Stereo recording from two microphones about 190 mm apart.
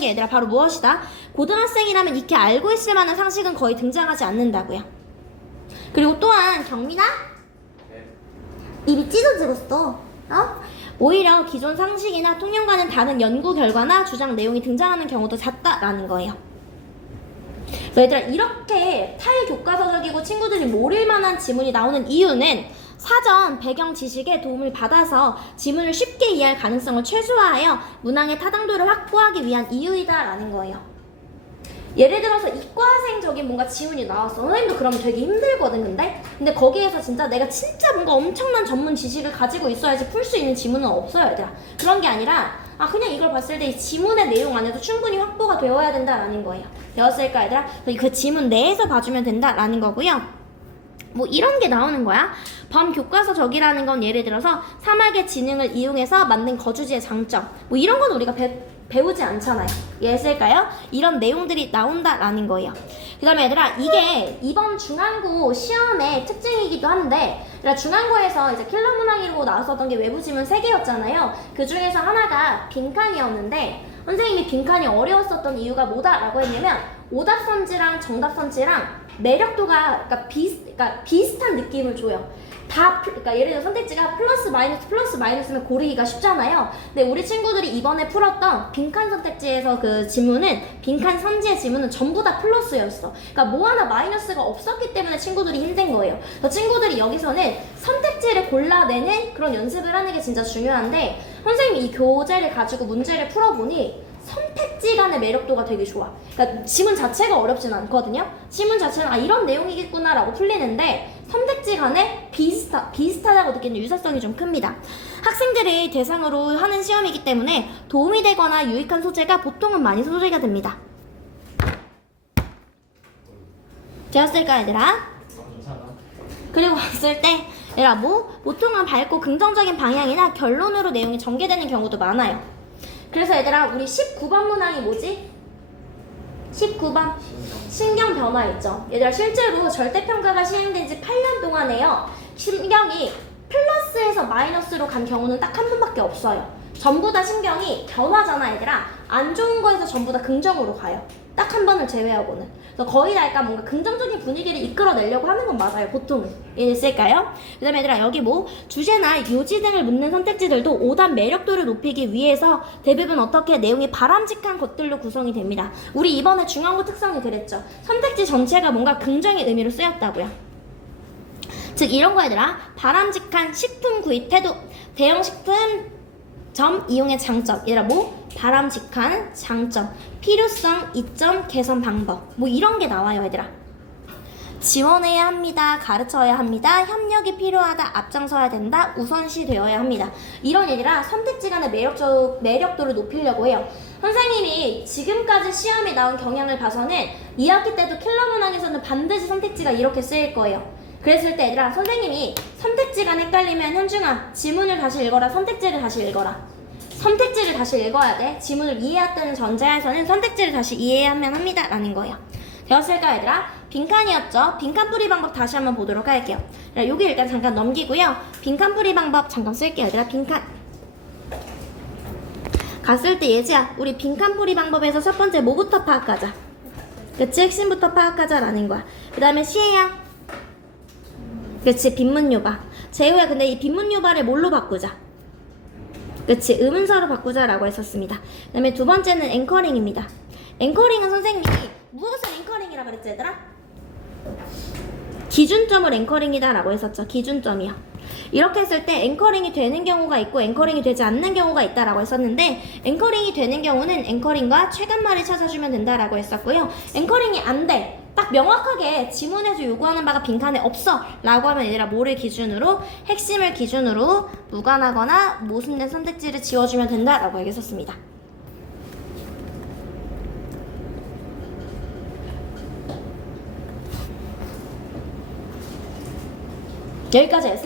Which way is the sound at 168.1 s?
35° left (ahead or behind).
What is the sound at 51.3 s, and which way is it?
A woman's voice, 35° left (ahead or behind).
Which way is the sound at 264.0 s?
90° left.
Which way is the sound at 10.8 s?
35° left (ahead or behind).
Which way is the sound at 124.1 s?
35° left (ahead or behind).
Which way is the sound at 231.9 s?
30° left (ahead or behind).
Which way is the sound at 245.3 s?
30° left (ahead or behind).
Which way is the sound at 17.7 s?
35° left (ahead or behind).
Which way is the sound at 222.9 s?
30° left (ahead or behind).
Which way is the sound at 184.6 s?
40° left (ahead or behind).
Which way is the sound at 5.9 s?
35° left (ahead or behind).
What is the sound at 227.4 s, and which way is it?
A woman's voice, 90° left.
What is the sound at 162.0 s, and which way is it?
A woman's voice, 35° left (ahead or behind).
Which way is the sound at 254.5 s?
40° left (ahead or behind).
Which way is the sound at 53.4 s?
35° left (ahead or behind).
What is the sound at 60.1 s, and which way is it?
A woman's voice, 35° left (ahead or behind).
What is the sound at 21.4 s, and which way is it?
A woman's voice, 35° left (ahead or behind).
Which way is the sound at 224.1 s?
90° left.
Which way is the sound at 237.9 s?
30° left (ahead or behind).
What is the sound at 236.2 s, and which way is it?
A woman's voice, 30° left (ahead or behind).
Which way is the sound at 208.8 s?
40° left (ahead or behind).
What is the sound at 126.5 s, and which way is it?
A woman's voice, 35° left (ahead or behind).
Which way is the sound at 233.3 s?
30° left (ahead or behind).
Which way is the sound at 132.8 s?
40° left (ahead or behind).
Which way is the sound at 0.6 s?
35° left (ahead or behind).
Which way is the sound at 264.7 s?
45° left (ahead or behind).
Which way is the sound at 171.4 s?
35° left (ahead or behind).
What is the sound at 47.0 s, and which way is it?
A woman's voice, 40° left (ahead or behind).